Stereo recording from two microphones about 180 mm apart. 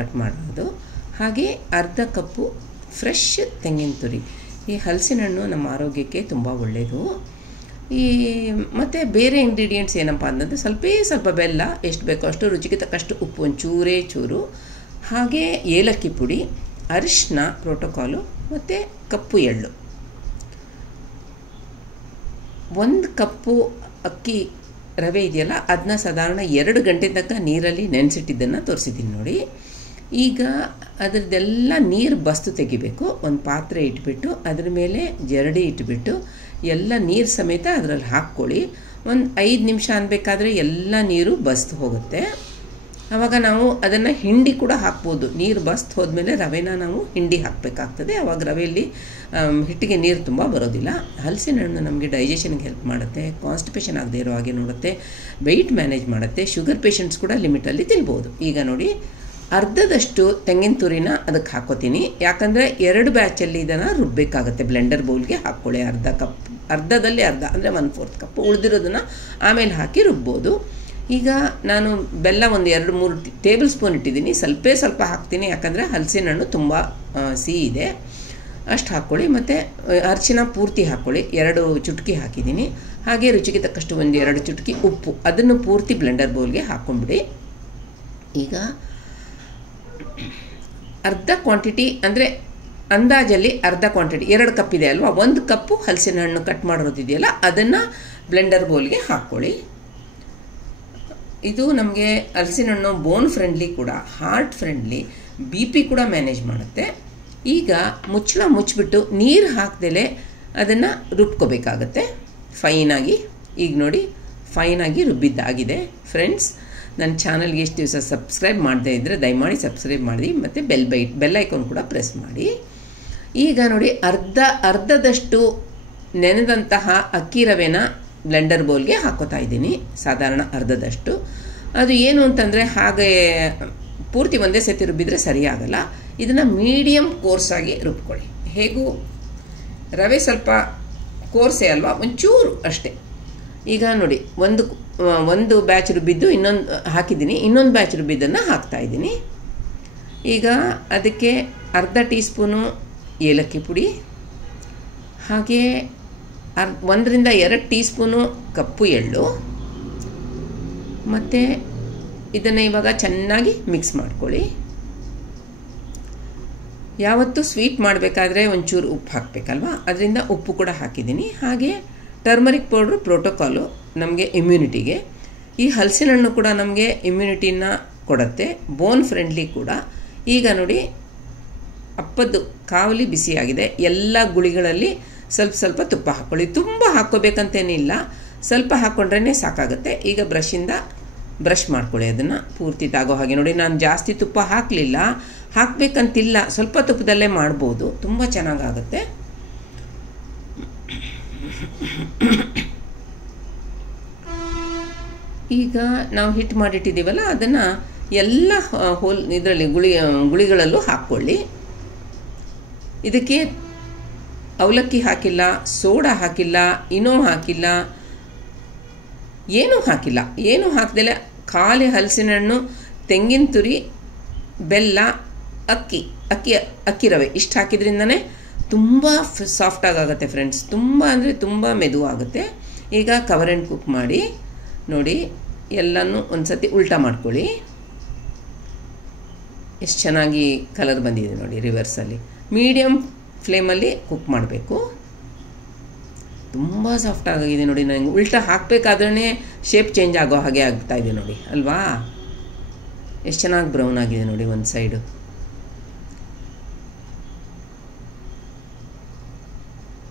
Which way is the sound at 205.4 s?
45° left (ahead or behind).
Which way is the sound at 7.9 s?
45° left (ahead or behind).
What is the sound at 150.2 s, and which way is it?
A woman's voice, 45° left (ahead or behind).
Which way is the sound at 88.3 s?
45° left (ahead or behind).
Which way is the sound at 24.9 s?
45° left (ahead or behind).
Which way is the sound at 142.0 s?
60° left (ahead or behind).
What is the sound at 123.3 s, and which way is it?
A woman's voice, 45° left (ahead or behind).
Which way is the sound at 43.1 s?
50° left (ahead or behind).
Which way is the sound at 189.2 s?
45° left (ahead or behind).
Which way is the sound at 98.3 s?
60° left (ahead or behind).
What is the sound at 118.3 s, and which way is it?
A woman's voice, 45° left (ahead or behind).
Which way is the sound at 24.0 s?
45° left (ahead or behind).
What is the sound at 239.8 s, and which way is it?
A woman's voice, 45° left (ahead or behind).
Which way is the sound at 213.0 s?
45° left (ahead or behind).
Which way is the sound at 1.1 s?
45° left (ahead or behind).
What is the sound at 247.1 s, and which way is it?
A woman's voice, 45° left (ahead or behind).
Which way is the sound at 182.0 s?
45° left (ahead or behind).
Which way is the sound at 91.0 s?
50° left (ahead or behind).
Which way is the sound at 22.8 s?
45° left (ahead or behind).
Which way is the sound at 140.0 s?
65° left (ahead or behind).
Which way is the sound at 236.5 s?
45° left (ahead or behind).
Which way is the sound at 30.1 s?
50° left (ahead or behind).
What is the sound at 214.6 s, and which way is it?
Speech, 45° left (ahead or behind).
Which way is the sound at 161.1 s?
45° left (ahead or behind).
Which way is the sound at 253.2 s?
45° left (ahead or behind).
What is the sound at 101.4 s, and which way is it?
A woman's voice, 65° left (ahead or behind).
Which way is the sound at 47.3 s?
50° left (ahead or behind).